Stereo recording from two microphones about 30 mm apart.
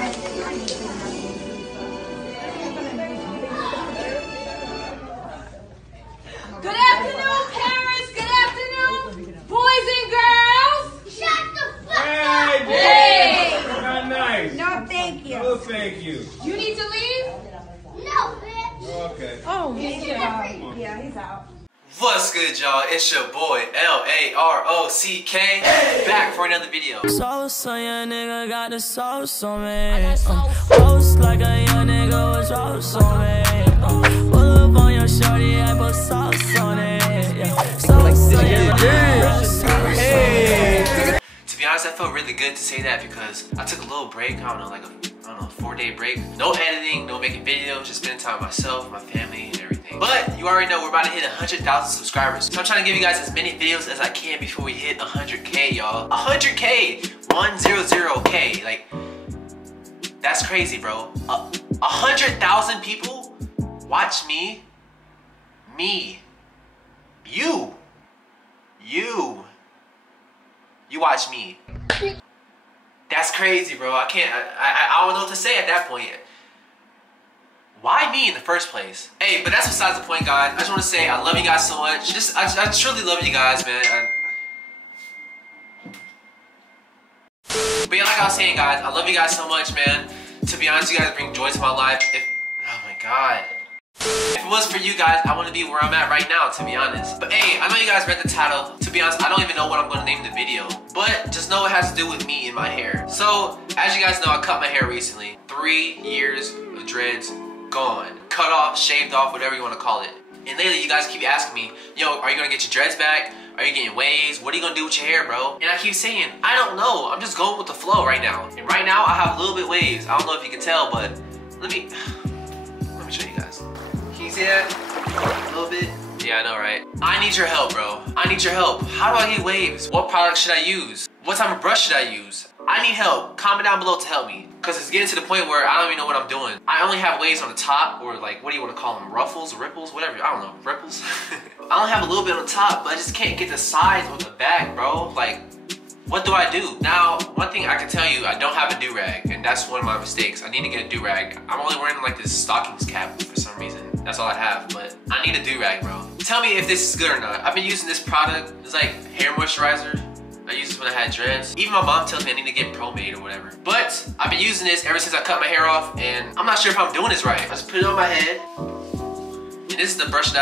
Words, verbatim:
Good afternoon, parents. Good afternoon, boys and girls. Shut the fuck up. Hey, hey. Not nice. No, thank you. No, thank you. You need to leave? No, bitch. Okay. Oh, he's out. Yeah, he's out. What's good, y'all? It's your boy L A R O C K hey. Back for another video. Sauce on your nigga, got the sauce on me. Post like a young nigga was roast on me. Pull up on your shorty, I put sauce on it. Yeah. Sauce on your nigga. Hey. To be honest, I felt really good to say that because I took a little break. I don't know, like a I don't know, four day break. No editing, no making videos, just spending time with myself, my family, and everything. But you already know we're about to hit one hundred thousand subscribers. So I'm trying to give you guys as many videos as I can before we hit one hundred K, y'all. one hundred K! one hundred K. Like, that's crazy, bro. Uh, one hundred thousand people watch me. Me. You. You. You watch me. That's crazy, bro. I can't, I, I, I don't know what to say at that point. Why me in the first place? Hey, but that's besides the point, guys. I just want to say I love you guys so much. Just, I, I truly love you guys, man. I, but yeah, like I was saying, guys, I love you guys so much, man. To be honest, you guys bring joy to my life. If, oh my God. If it was for you guys, I want to be where I'm at right now, to be honest. But hey, I know you guys read the title. To be honest, I don't even know what I'm going to name the video. But just know it has to do with me and my hair. So, as you guys know, I cut my hair recently. Three years of dreads gone. Cut off, shaved off, whatever you want to call it. And lately, you guys keep asking me, yo, are you going to get your dreads back? Are you getting waves? What are you going to do with your hair, bro? And I keep saying, I don't know. I'm just going with the flow right now. And right now, I have a little bit waves. I don't know if you can tell, but let me, let me show you guys. Can you see that? A little bit? Yeah, I know, right? I need your help, bro. I need your help. How do I get waves? What product should I use? What type of brush should I use? I need help. Comment down below to help me. Because it's getting to the point where I don't even know what I'm doing. I only have waves on the top, or like, what do you want to call them? Ruffles, ripples, whatever. I don't know. Ripples? I only have a little bit on the top, but I just can't get the sides with the back, bro. Like, what do I do? Now, one thing I can tell you, I don't have a do-rag, and that's one of my mistakes. I need to get a do-rag. I'm only wearing like this stockings cap for some reason. That's all I have, but I need a do-rag, bro. Tell me if this is good or not. I've been using this product. It's like hair moisturizer. I used this when I had dreads. Even my mom tells me I need to get ProMade or whatever. But I've been using this ever since I cut my hair off, and I'm not sure if I'm doing this right. I just put it on my head, and this is the brush that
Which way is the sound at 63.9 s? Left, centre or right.
Centre.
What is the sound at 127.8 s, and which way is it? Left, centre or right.
Speech, centre.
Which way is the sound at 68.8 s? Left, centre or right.
Centre.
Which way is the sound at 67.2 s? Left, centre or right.
Centre.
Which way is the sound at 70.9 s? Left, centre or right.
Centre.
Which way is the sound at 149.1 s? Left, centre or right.
Centre.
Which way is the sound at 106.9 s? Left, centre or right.
Centre.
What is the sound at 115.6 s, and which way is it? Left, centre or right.
Speech, centre.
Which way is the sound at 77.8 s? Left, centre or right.
Centre.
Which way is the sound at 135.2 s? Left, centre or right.
Centre.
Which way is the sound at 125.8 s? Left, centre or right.
Centre.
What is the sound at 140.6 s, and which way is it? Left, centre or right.
Speech, centre.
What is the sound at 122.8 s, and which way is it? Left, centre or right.
Music, centre.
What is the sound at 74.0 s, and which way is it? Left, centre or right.
Speech, centre.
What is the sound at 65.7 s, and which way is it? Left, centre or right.
A woman's voice, centre.